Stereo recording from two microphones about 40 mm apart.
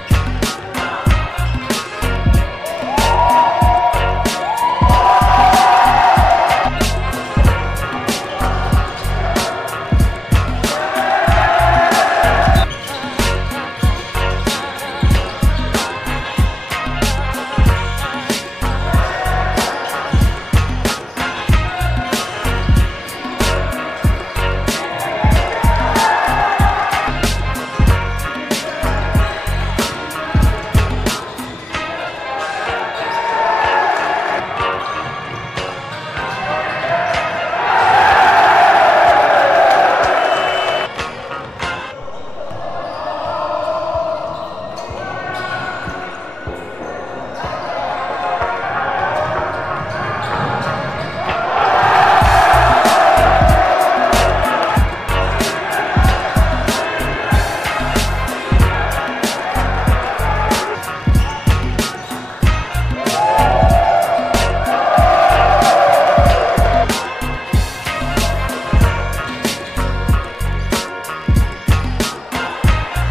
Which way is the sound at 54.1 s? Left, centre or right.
Centre.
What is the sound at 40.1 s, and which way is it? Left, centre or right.
Music, left.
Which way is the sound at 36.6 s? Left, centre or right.
Centre.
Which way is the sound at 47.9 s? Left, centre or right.
Centre.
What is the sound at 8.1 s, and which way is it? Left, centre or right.
Music, centre.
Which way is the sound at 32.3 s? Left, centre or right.
Centre.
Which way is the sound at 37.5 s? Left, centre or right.
Centre.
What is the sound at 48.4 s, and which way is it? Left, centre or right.
Music, centre.